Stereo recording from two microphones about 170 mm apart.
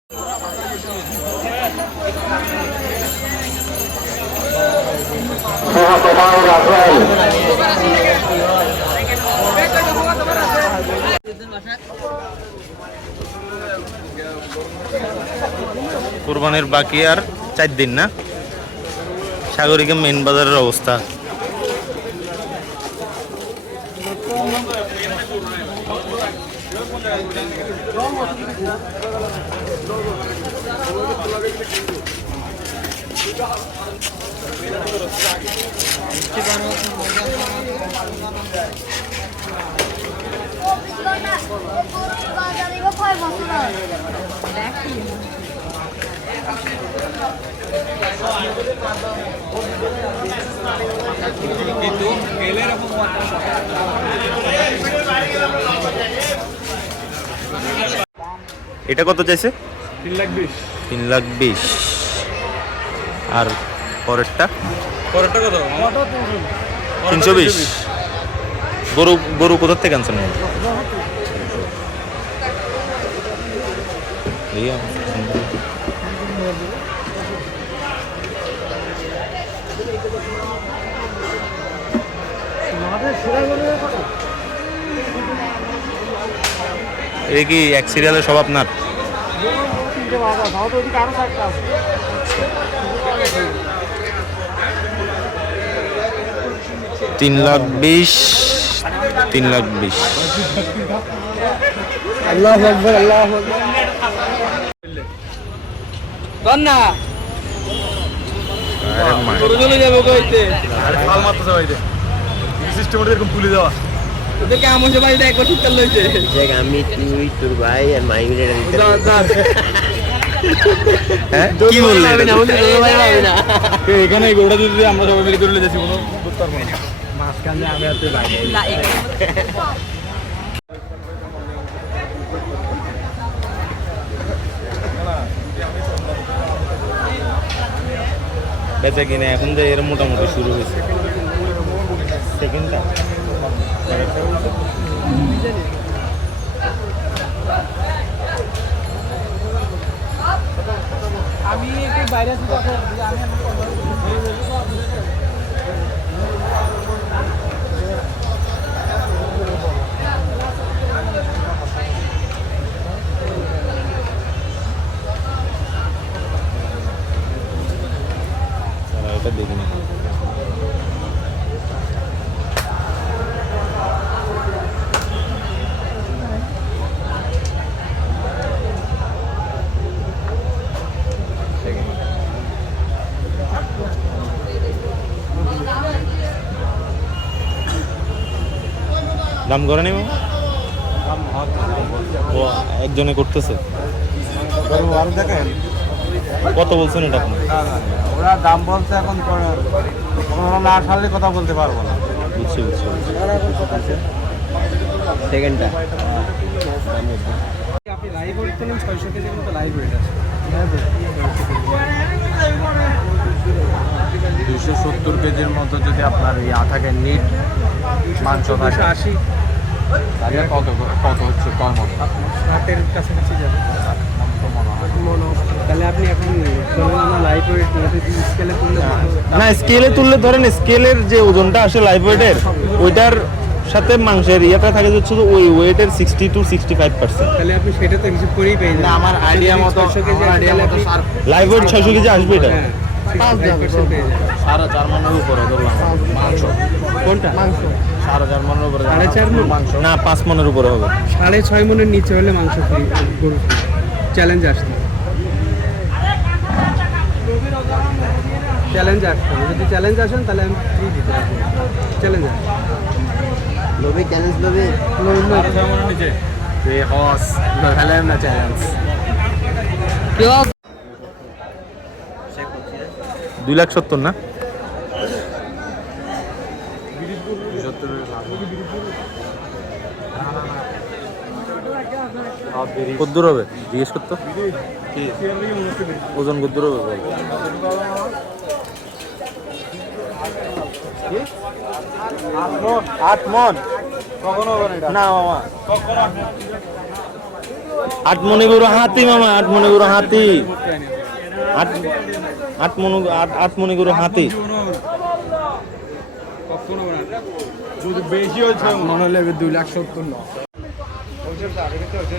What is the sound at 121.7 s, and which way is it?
A man's voice, 10° right (ahead or behind).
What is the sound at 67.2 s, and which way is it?
A man's voice, 5° right (ahead or behind).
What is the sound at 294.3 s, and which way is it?
Speech, 10° left (ahead or behind).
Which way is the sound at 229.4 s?
25° right (ahead or behind).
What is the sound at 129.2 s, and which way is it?
Speech, 40° left (ahead or behind).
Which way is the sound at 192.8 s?
40° right (ahead or behind).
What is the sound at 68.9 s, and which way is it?
A man's voice, 30° right (ahead or behind).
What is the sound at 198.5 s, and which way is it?
Speech, 15° left (ahead or behind).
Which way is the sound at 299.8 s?
25° right (ahead or behind).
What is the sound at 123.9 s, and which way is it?
A man's voice, 25° left (ahead or behind).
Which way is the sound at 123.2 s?
30° right (ahead or behind).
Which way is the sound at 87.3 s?
15° right (ahead or behind).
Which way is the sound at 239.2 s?
35° left (ahead or behind).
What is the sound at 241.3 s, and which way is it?
Speech, 35° right (ahead or behind).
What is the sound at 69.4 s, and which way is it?
Speech, 10° right (ahead or behind).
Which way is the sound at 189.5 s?
35° right (ahead or behind).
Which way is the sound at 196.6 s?
40° right (ahead or behind).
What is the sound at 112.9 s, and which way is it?
Speech, 20° left (ahead or behind).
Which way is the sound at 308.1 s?
55° left (ahead or behind).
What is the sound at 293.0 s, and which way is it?
A man's voice, 15° right (ahead or behind).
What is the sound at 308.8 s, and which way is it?
A man's voice, 40° left (ahead or behind).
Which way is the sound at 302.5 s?
35° right (ahead or behind).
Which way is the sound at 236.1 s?
40° right (ahead or behind).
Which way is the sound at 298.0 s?
35° right (ahead or behind).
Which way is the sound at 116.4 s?
40° left (ahead or behind).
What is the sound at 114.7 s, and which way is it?
Speech, 90° right.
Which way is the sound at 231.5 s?
35° right (ahead or behind).